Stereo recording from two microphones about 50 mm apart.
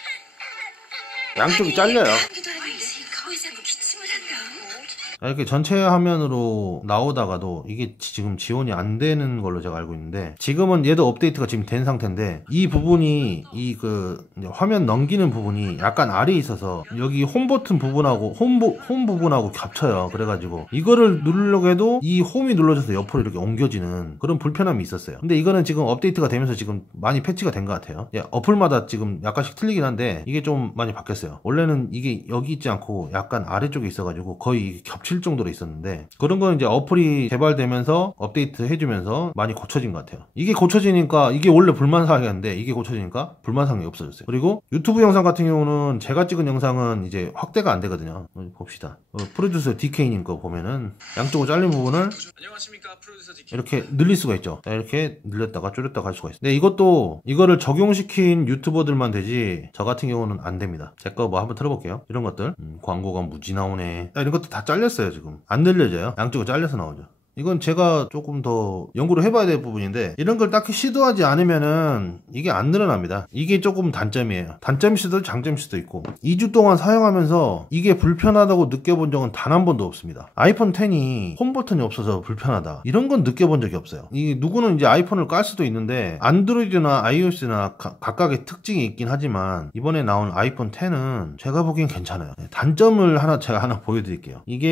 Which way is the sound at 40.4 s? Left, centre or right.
Left.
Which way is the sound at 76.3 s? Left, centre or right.
Left.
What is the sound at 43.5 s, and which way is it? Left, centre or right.
Speech, left.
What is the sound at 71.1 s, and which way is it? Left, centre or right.
Speech, left.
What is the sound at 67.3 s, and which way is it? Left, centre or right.
Speech, left.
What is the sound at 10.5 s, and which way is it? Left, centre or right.
Speech, left.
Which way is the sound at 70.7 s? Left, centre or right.
Left.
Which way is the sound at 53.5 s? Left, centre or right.
Left.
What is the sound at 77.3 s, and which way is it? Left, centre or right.
Speech, left.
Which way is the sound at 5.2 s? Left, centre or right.
Left.